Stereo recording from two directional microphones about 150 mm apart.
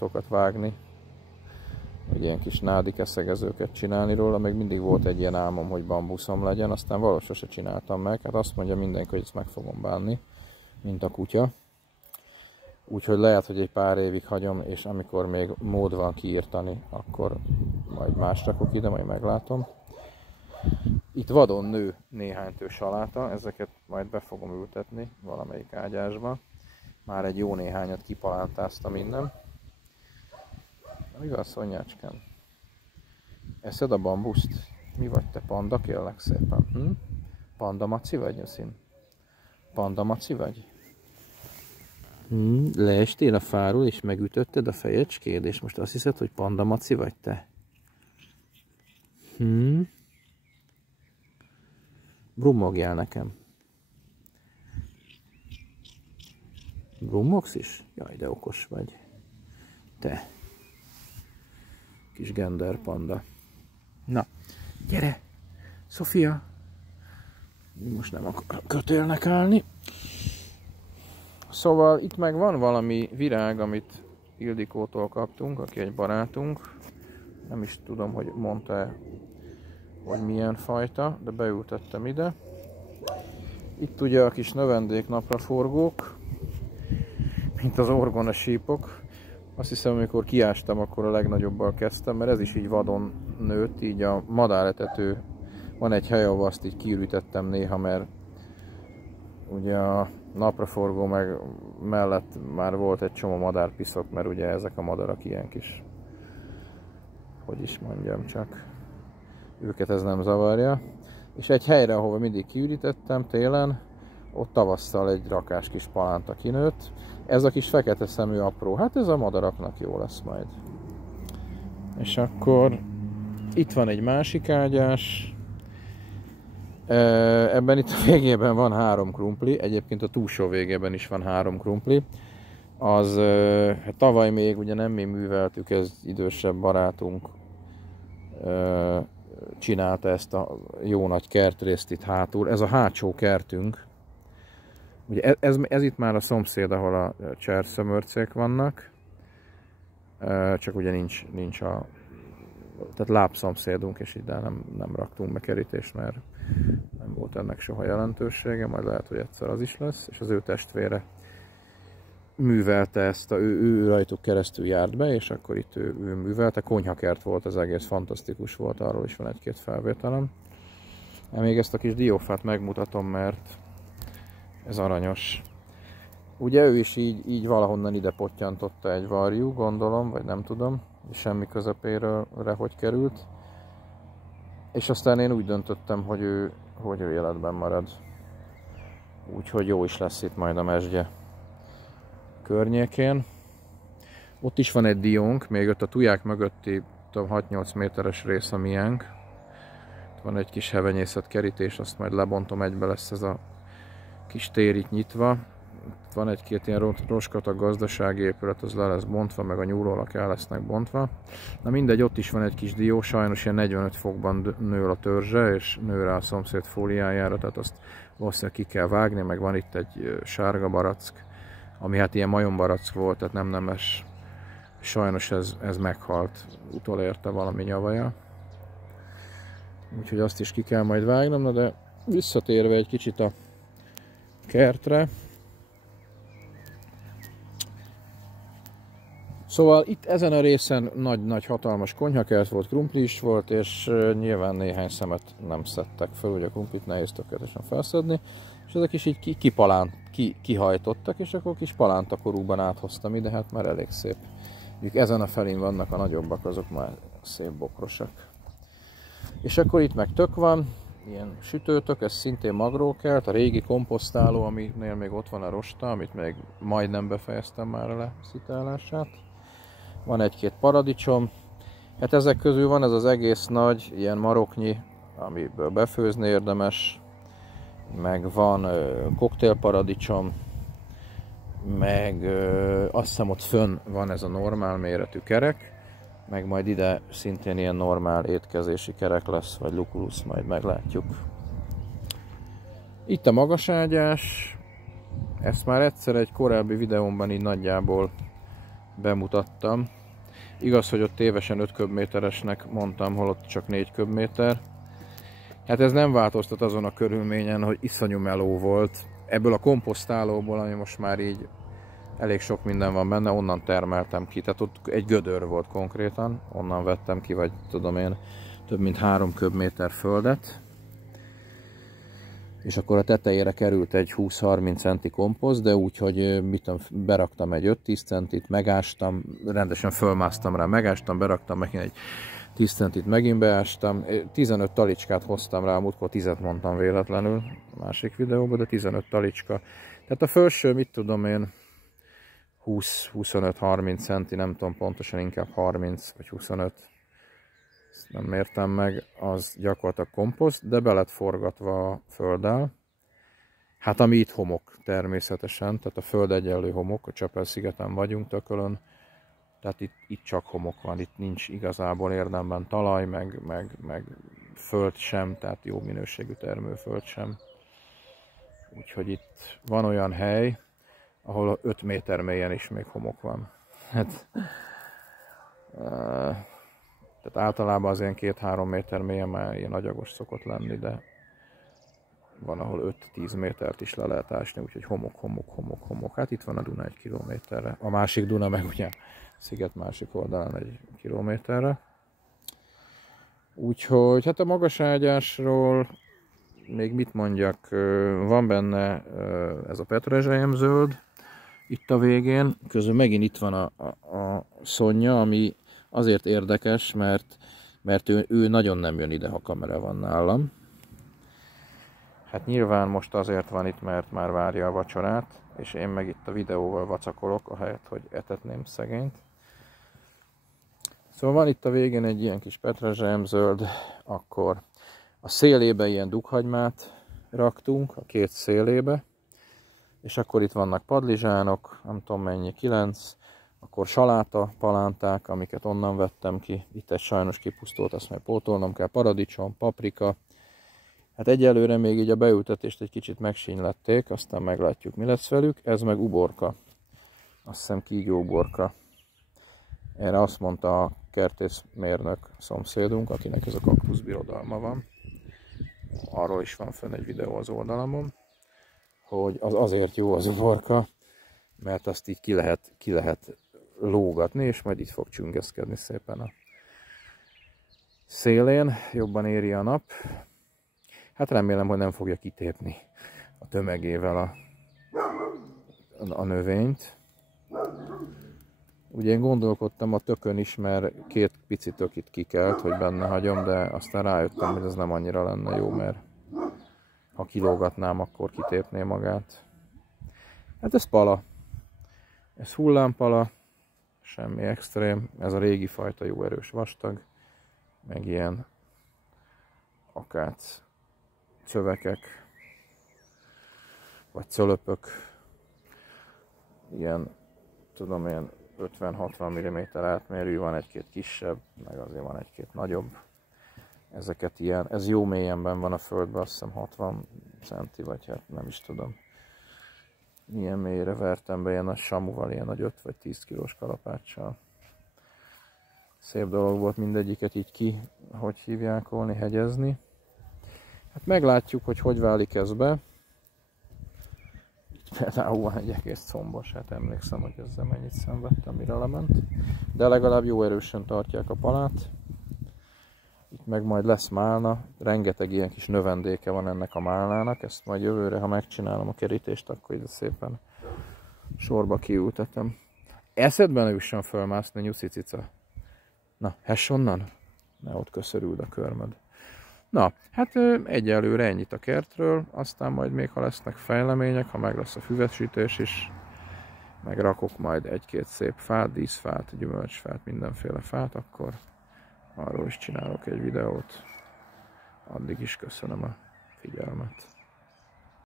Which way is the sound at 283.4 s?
25° left (ahead or behind).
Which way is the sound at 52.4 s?
20° left (ahead or behind).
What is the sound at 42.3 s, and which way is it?
Speech, 30° left (ahead or behind).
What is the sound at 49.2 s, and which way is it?
Speech, 25° left (ahead or behind).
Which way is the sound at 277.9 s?
30° left (ahead or behind).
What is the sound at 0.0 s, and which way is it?
Speech, 20° left (ahead or behind).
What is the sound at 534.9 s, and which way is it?
Speech, 25° left (ahead or behind).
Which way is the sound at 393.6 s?
30° left (ahead or behind).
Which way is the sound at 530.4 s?
20° left (ahead or behind).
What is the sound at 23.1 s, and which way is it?
Speech, 15° left (ahead or behind).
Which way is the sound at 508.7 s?
10° left (ahead or behind).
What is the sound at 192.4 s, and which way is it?
Speech, 40° left (ahead or behind).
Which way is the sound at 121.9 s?
40° left (ahead or behind).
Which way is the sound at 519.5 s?
25° left (ahead or behind).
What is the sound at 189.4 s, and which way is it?
Speech, 35° left (ahead or behind).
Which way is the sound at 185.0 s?
25° left (ahead or behind).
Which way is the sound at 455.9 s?
25° left (ahead or behind).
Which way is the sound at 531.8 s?
25° left (ahead or behind).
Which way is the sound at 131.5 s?
20° left (ahead or behind).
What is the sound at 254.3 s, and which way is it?
Speech, 30° left (ahead or behind).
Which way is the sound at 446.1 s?
40° left (ahead or behind).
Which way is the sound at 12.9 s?
25° left (ahead or behind).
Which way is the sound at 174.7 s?
5° left (ahead or behind).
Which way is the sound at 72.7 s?
Centre (ahead or behind).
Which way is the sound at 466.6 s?
15° left (ahead or behind).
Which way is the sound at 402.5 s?
40° left (ahead or behind).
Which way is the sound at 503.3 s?
20° left (ahead or behind).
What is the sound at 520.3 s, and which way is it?
Speech, 20° left (ahead or behind).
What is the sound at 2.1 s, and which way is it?
Speech, 25° left (ahead or behind).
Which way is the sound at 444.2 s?
55° left (ahead or behind).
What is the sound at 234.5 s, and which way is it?
Speech, 55° left (ahead or behind).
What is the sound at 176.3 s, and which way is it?
Speech, 20° left (ahead or behind).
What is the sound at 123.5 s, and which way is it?
Speech, 65° left (ahead or behind).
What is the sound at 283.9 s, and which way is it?
Speech, 5° left (ahead or behind).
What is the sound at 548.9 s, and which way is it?
Speech, 45° left (ahead or behind).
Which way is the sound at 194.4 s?
35° left (ahead or behind).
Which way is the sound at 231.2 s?
40° left (ahead or behind).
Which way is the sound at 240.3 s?
40° left (ahead or behind).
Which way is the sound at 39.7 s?
30° left (ahead or behind).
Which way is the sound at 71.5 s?
25° left (ahead or behind).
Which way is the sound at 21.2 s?
25° left (ahead or behind).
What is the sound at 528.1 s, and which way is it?
Speech, 15° left (ahead or behind).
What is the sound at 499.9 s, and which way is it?
Speech, 10° left (ahead or behind).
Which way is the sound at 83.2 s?
20° left (ahead or behind).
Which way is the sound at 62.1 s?
20° left (ahead or behind).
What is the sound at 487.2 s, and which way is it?
Speech, 15° left (ahead or behind).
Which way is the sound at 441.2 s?
45° left (ahead or behind).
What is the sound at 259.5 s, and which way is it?
Speech, 25° left (ahead or behind).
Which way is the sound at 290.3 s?
40° left (ahead or behind).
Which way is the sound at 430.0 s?
25° left (ahead or behind).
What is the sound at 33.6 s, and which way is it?
Speech, 25° left (ahead or behind).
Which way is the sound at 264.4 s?
5° left (ahead or behind).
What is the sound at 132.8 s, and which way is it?
Speech, 45° left (ahead or behind).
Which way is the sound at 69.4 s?
30° left (ahead or behind).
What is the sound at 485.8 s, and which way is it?
Music, 20° left (ahead or behind).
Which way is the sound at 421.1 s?
20° left (ahead or behind).